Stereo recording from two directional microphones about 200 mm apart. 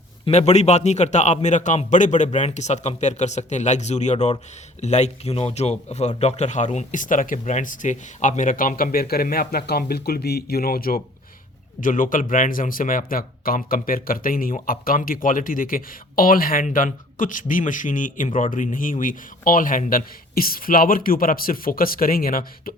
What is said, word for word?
मैं बड़ी बात नहीं करता, आप मेरा काम बड़े बड़े ब्रांड के साथ कंपेयर कर सकते हैं, लाइक ज़ूरियाडोर, लाइक यू नो जो डॉक्टर हारून, इस तरह के ब्रांड्स से आप मेरा काम कंपेयर करें। मैं अपना काम बिल्कुल भी यू you नो know, जो जो लोकल ब्रांड्स हैं उनसे मैं अपना काम कंपेयर करता ही नहीं हूँ। आप काम की क्वालिटी देखें, ऑल हैंड डन, कुछ भी मशीनी एम्ब्रॉयडरी नहीं हुई, ऑल हैंड डन। इस फ्लावर के ऊपर आप सिर्फ फोकस करेंगे ना तो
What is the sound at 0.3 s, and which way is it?
A man's voice, 35° left (ahead or behind).